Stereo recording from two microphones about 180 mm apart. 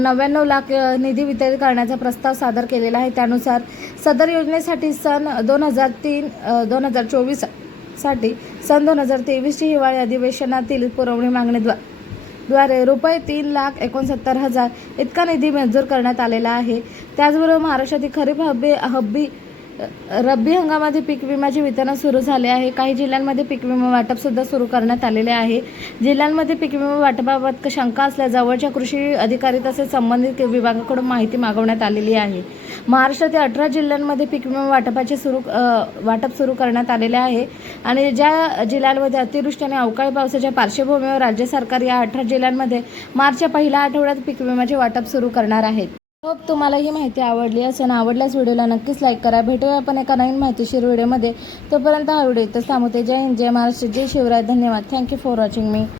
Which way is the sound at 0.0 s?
5° left (ahead or behind).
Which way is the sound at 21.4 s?
10° left (ahead or behind).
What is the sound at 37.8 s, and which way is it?
A woman's voice, 10° left (ahead or behind).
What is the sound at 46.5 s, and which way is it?
A woman's voice, 25° left (ahead or behind).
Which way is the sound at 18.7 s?
10° left (ahead or behind).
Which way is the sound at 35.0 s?
10° left (ahead or behind).